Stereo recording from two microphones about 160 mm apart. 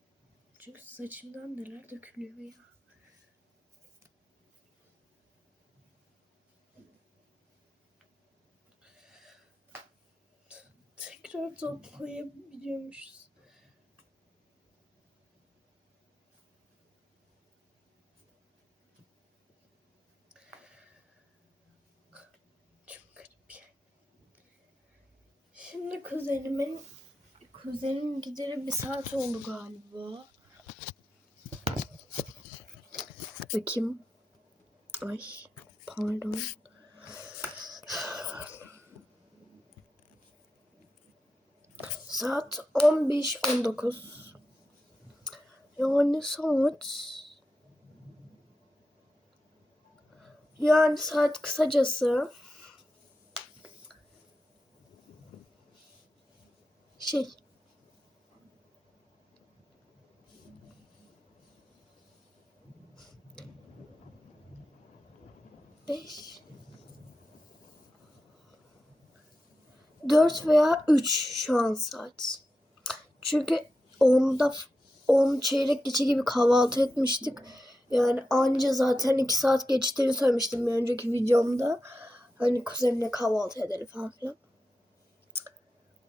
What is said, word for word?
Çünkü saçımdan neler dökülüyor ya. Tekrar top koyabiliyormuşuz. Çok garip. Şimdi kuzenimin kuzenim gideri bir saat oldu galiba. Bakayım. Ay pardon. Saat on beş on dokuz. Yani saat Yani saat kısacası şey beş dört veya üç şu an saat. Çünkü onda on çeyrek geçe gibi kahvaltı etmiştik. Yani anca zaten iki saat geçtiğini söylemiştim bir önceki videomda. Hani kuzenimle kahvaltı edelim falan filan.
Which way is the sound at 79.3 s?
Centre (ahead or behind).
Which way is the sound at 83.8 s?
10° right (ahead or behind).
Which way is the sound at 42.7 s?
Centre (ahead or behind).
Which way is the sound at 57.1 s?
Centre (ahead or behind).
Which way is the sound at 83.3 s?
5° right (ahead or behind).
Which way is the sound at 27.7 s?
30° right (ahead or behind).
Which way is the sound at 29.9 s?
30° right (ahead or behind).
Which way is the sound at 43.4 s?
5° right (ahead or behind).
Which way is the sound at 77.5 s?
25° left (ahead or behind).